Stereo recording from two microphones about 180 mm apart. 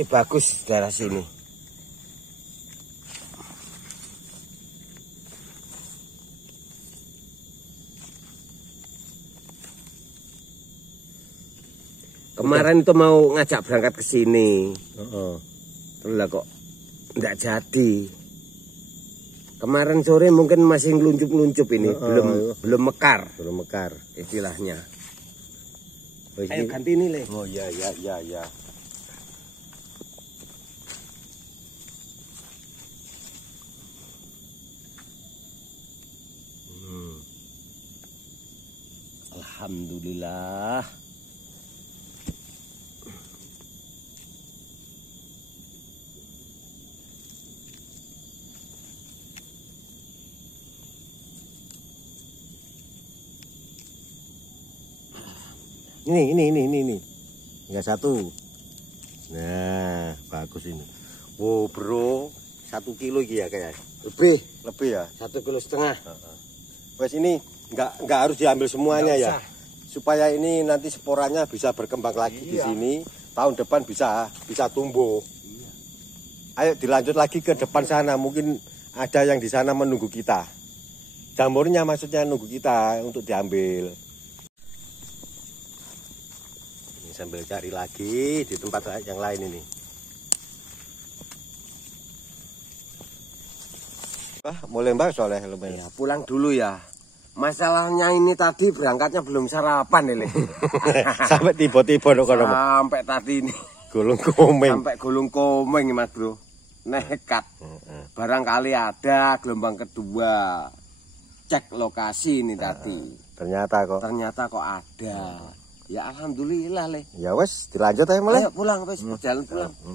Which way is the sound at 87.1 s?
Centre (ahead or behind).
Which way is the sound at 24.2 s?
20° right (ahead or behind).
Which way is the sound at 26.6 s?
5° left (ahead or behind).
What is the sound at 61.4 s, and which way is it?
Speech, centre (ahead or behind).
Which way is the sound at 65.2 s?
25° left (ahead or behind).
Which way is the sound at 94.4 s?
5° left (ahead or behind).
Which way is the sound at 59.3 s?
20° right (ahead or behind).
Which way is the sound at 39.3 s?
15° right (ahead or behind).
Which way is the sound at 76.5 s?
Centre (ahead or behind).